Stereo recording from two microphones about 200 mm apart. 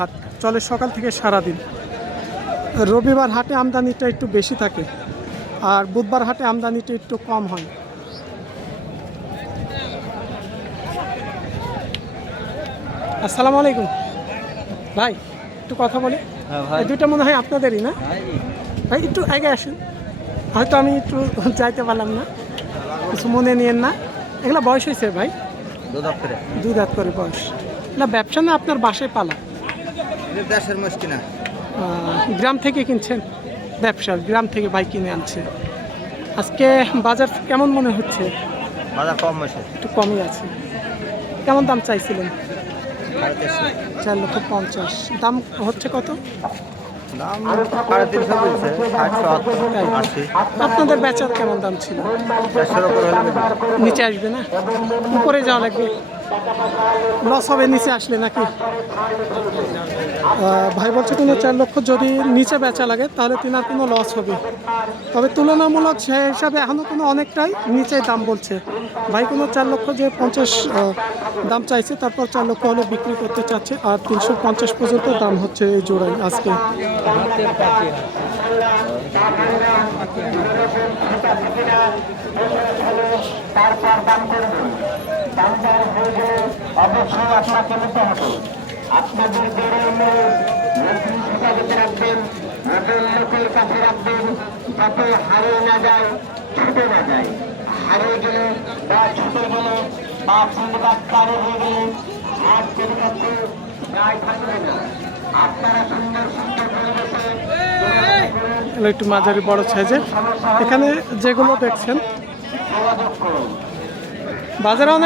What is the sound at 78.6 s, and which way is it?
Speech, 45° right (ahead or behind).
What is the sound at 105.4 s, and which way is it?
A man's voice, 60° right (ahead or behind).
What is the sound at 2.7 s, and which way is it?
Speech, 20° right (ahead or behind).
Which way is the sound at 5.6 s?
20° right (ahead or behind).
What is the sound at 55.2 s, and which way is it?
Speech, 5° right (ahead or behind).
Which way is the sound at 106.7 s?
65° right (ahead or behind).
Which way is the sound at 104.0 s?
55° right (ahead or behind).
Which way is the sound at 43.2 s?
55° left (ahead or behind).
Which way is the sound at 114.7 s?
Centre (ahead or behind).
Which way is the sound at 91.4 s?
50° right (ahead or behind).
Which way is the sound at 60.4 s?
20° right (ahead or behind).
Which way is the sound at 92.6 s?
55° right (ahead or behind).